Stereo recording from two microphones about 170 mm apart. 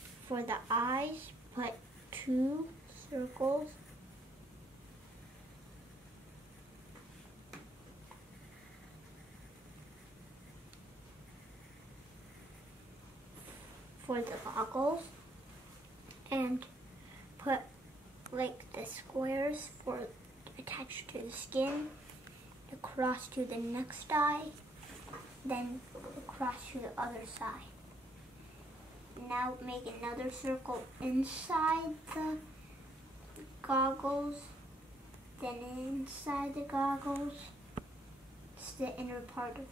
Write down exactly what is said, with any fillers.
For the eyes, put two circles. For the goggles, and put like the squares for attached to the skin, across to the next eye, then across to the other side. Now make another circle inside the goggles, then inside the goggles. It's the inner part of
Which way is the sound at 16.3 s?
15° right (ahead or behind).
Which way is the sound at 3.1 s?
20° right (ahead or behind).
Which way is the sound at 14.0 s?
15° right (ahead or behind).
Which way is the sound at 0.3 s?
15° right (ahead or behind).